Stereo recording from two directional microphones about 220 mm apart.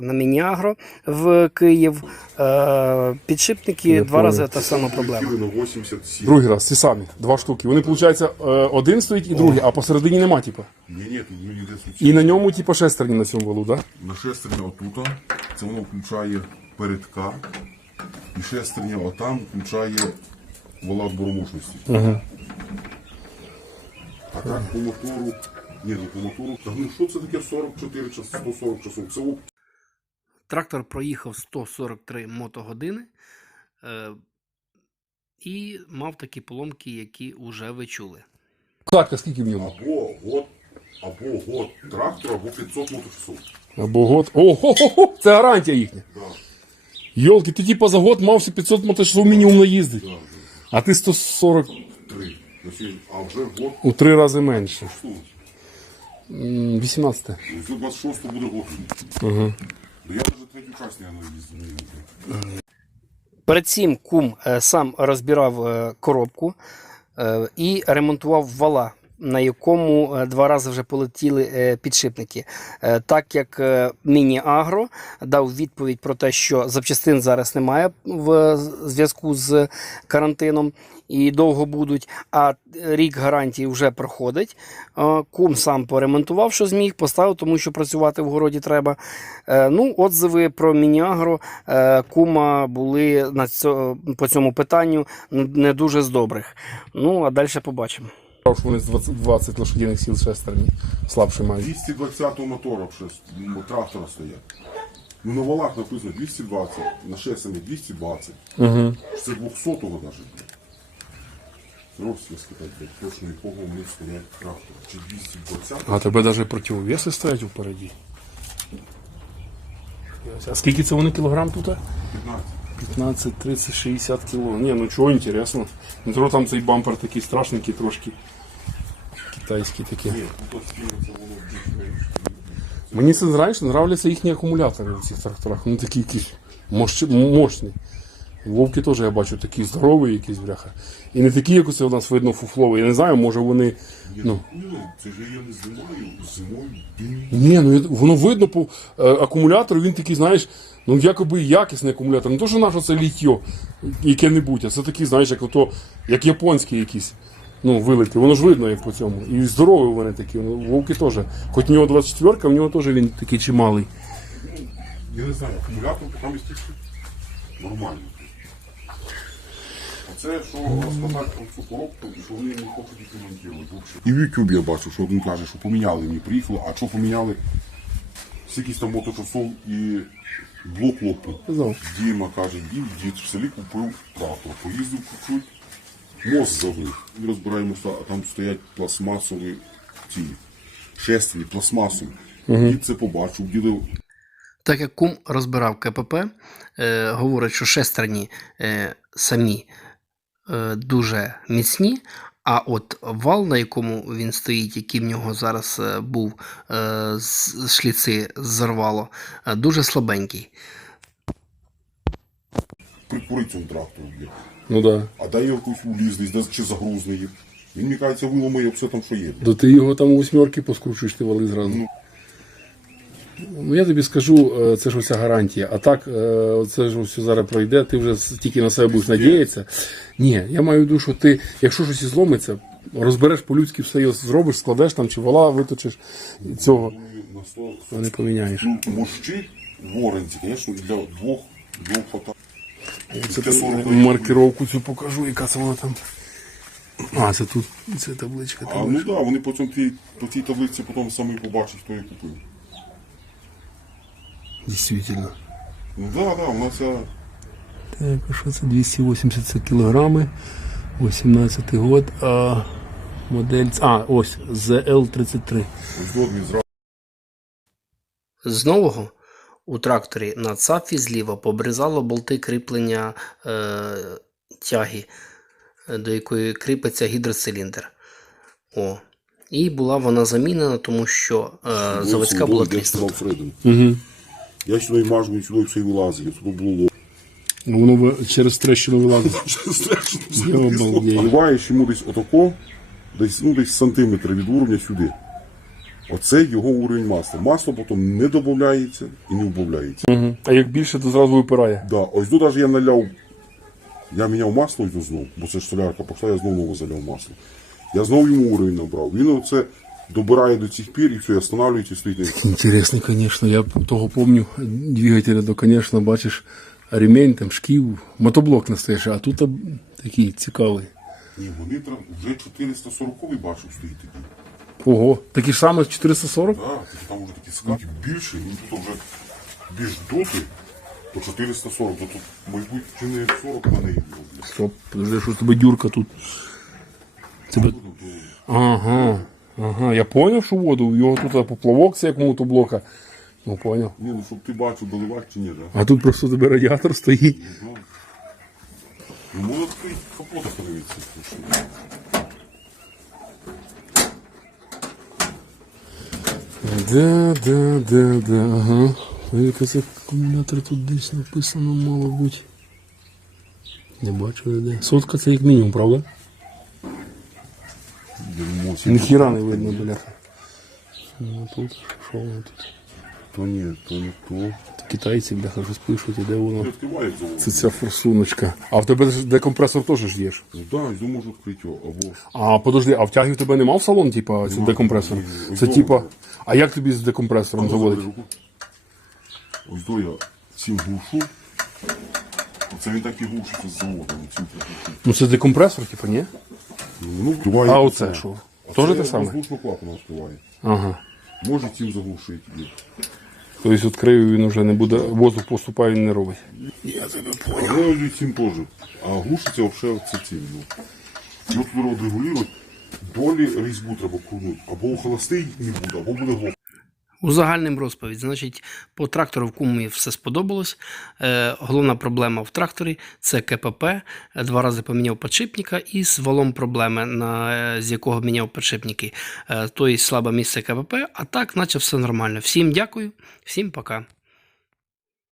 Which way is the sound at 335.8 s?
35° right (ahead or behind).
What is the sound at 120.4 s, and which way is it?
Speech, 10° right (ahead or behind).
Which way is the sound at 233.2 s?
15° right (ahead or behind).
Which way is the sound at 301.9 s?
30° left (ahead or behind).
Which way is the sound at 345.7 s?
15° right (ahead or behind).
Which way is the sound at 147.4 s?
20° right (ahead or behind).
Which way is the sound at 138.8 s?
15° right (ahead or behind).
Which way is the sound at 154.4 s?
20° right (ahead or behind).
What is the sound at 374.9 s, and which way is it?
Speech, 15° right (ahead or behind).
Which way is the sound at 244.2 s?
10° right (ahead or behind).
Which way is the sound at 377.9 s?
15° right (ahead or behind).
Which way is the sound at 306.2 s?
30° left (ahead or behind).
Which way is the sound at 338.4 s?
25° right (ahead or behind).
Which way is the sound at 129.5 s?
25° right (ahead or behind).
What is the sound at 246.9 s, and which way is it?
Speech, 10° right (ahead or behind).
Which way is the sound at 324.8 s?
10° right (ahead or behind).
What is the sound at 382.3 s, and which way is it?
Speech, 20° right (ahead or behind).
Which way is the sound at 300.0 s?
5° right (ahead or behind).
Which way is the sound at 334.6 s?
Centre (ahead or behind).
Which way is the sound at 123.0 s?
5° right (ahead or behind).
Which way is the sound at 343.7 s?
5° left (ahead or behind).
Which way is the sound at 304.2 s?
30° left (ahead or behind).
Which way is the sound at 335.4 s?
20° right (ahead or behind).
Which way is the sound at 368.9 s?
15° right (ahead or behind).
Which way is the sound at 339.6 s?
5° right (ahead or behind).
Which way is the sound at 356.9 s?
20° right (ahead or behind).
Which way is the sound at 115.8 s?
15° right (ahead or behind).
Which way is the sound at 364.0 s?
20° right (ahead or behind).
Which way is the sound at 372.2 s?
40° right (ahead or behind).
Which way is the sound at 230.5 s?
Centre (ahead or behind).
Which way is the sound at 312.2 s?
15° right (ahead or behind).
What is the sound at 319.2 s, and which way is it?
Speech, 35° right (ahead or behind).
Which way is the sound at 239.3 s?
45° right (ahead or behind).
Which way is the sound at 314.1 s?
5° right (ahead or behind).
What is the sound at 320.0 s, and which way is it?
Speech, 20° right (ahead or behind).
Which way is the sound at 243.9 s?
25° right (ahead or behind).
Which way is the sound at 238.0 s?
10° right (ahead or behind).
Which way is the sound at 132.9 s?
10° right (ahead or behind).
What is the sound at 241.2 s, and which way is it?
Speech, 35° right (ahead or behind).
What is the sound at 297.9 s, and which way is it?
Speech, 25° left (ahead or behind).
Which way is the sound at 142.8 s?
15° right (ahead or behind).